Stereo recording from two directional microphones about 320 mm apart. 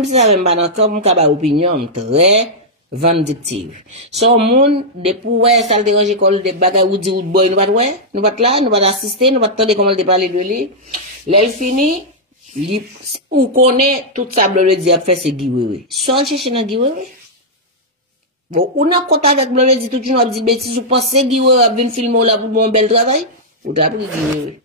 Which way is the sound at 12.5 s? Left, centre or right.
Right.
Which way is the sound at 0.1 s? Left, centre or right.
Right.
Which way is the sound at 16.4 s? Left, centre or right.
Centre.